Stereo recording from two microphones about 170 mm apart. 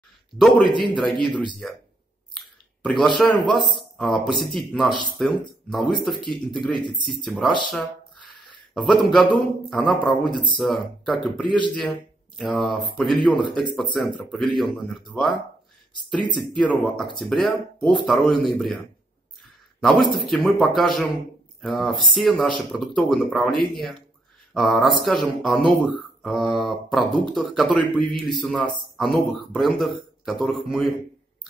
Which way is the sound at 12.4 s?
Centre (ahead or behind).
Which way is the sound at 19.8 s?
Centre (ahead or behind).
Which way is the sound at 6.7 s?
25° left (ahead or behind).